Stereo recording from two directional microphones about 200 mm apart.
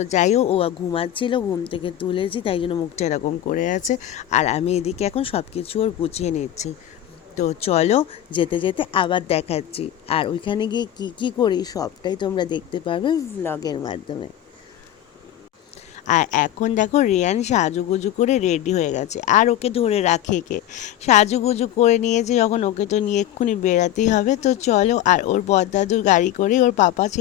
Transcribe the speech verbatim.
যাই হোক, ও ঘুমাচ্ছিল, ঘুম থেকে তুলেছি, তাই জন্য মুখটা এরকম করে আছে। আর আমি এদিকে এখন সব কিছু ওর গুছিয়ে নিচ্ছি। তো চলো যেতে যেতে আবার দেখাচ্ছি, আর ওইখানে গিয়ে কি কি করি সবটাই তোমরা দেখতে পাবে ব্লগের মাধ্যমে। আর এখন দেখো রিয়ান সাজুগুজু করে রেডি হয়ে গেছে, আর ওকে ধরে রাখে কে, সাজুগুজু করে নিয়েছে যখন, ওকে তো নিয়ে এক্ষুনি বেরাতেই হবে। তো চলো, আর ওর বড়দাদুর গাড়ি করে ওর পাপা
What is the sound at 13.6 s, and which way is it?
Speech, 20° left (ahead or behind).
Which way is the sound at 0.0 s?
35° left (ahead or behind).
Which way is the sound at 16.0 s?
35° left (ahead or behind).